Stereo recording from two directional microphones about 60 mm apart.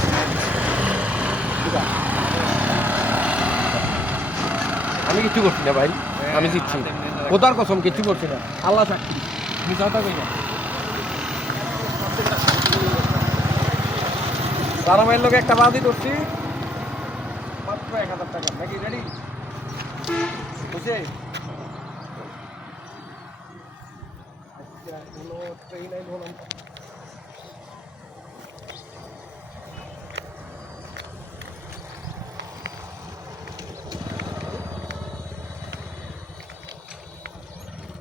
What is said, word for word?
আমি কিছু করছি না ভাই, আমি জিতছি, খোদার কসম কিছু করছি না, আল্লাহ সাক্ষী, মিছা কথা কই না। তারা মাইল লোক একটা বাদি করছি মাত্র এক হাজার টাকা, নাকি রেডি বুঝছে? কোনো ট্রেন আই বললাম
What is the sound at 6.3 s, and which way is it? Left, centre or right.
Speech, centre.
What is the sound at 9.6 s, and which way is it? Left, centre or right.
Speech, right.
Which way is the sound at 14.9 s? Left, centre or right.
Left.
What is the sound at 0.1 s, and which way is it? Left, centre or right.
Vehicle, right.